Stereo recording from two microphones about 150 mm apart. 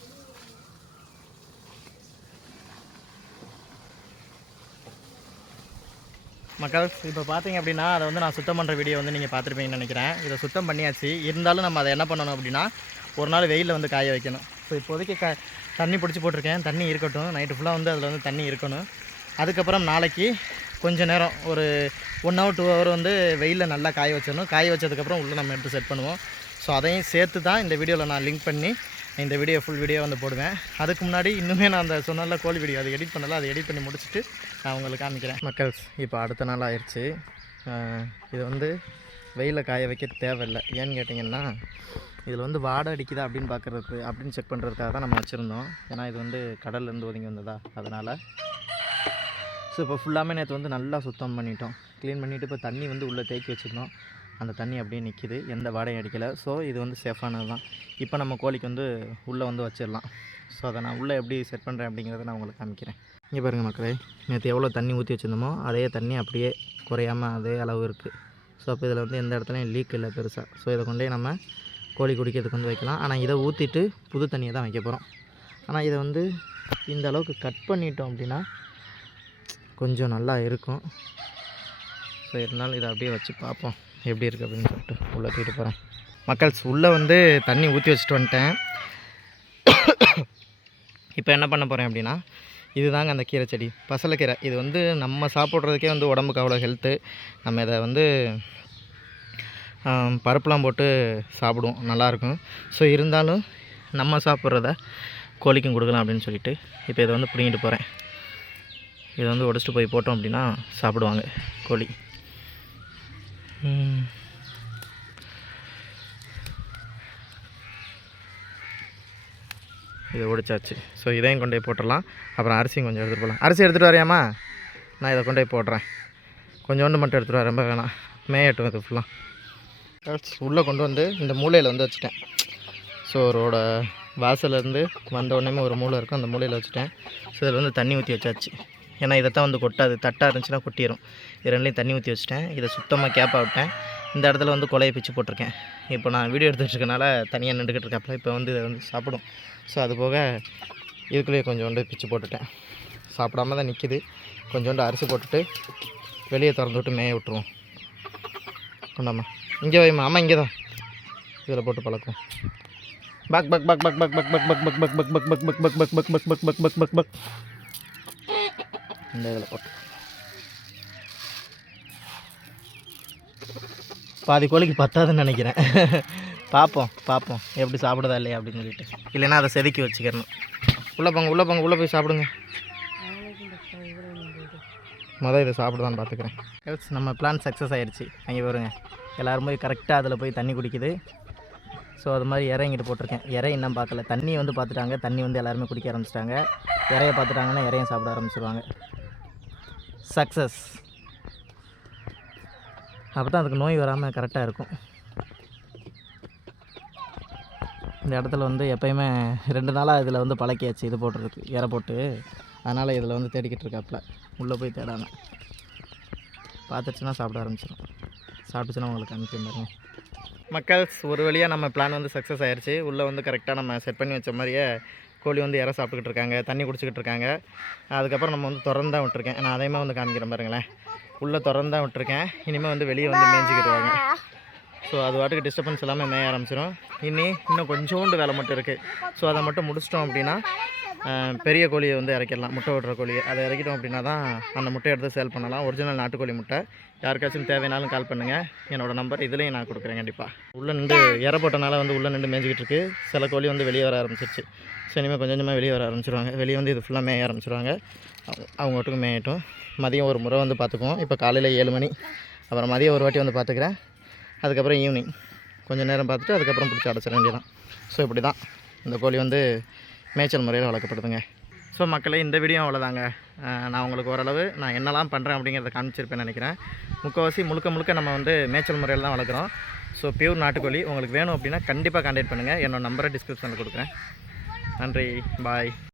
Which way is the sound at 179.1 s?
20° right (ahead or behind).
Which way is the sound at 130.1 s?
Centre (ahead or behind).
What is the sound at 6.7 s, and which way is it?
Speech, 15° right (ahead or behind).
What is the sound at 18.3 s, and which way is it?
Speech, 10° right (ahead or behind).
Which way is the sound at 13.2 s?
5° right (ahead or behind).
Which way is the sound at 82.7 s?
Centre (ahead or behind).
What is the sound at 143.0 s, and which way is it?
A man's voice, 5° left (ahead or behind).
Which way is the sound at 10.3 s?
20° left (ahead or behind).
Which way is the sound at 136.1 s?
15° right (ahead or behind).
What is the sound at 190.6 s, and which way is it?
Speech, 10° left (ahead or behind).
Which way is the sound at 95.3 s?
Centre (ahead or behind).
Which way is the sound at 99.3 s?
20° right (ahead or behind).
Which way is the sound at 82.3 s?
15° left (ahead or behind).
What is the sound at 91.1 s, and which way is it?
Speech, 10° right (ahead or behind).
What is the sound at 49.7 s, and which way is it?
A man's voice, centre (ahead or behind).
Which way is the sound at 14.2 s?
15° right (ahead or behind).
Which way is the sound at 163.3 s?
5° left (ahead or behind).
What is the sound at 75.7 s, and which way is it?
Speech, 5° left (ahead or behind).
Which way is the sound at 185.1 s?
10° right (ahead or behind).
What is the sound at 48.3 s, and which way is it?
Chicken, 50° right (ahead or behind).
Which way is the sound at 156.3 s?
10° right (ahead or behind).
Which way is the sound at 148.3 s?
10° right (ahead or behind).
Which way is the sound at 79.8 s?
10° left (ahead or behind).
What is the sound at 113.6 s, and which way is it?
Speech, 10° right (ahead or behind).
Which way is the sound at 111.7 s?
5° right (ahead or behind).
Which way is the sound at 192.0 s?
10° left (ahead or behind).